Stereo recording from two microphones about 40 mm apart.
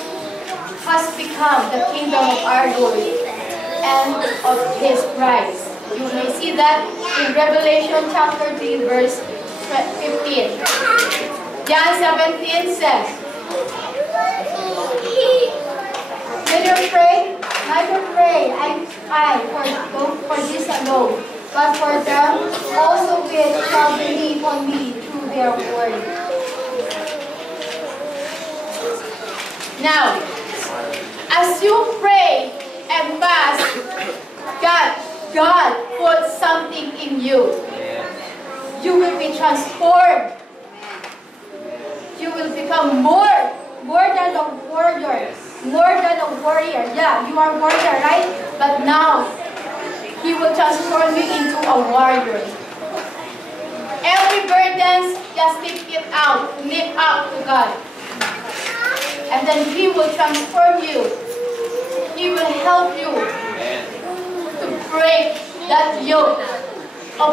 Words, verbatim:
has become the kingdom of our Lord and of His Christ. You may see that in Revelation chapter three, verse fifteen. John seventeen says, Neither pray, neither pray I, I for, for this alone, but for them also which shall believe on me through their word. Now, as you pray and fast, God, God puts something in you. You will be transformed. You will become more, more than a warrior. More than a warrior. Yeah, you are a warrior, right? But now, He will transform you into a warrior. Every burden, just lift it out. Lift up to God. And then He will transform you. He will help you to break that yoke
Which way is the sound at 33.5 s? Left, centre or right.
Right.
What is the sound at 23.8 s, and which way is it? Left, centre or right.
A woman's voice, centre.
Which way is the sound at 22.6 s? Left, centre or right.
Centre.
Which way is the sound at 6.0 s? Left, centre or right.
Centre.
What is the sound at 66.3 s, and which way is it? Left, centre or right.
A man's voice, centre.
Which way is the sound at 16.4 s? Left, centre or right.
Centre.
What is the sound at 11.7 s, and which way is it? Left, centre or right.
A woman's voice, centre.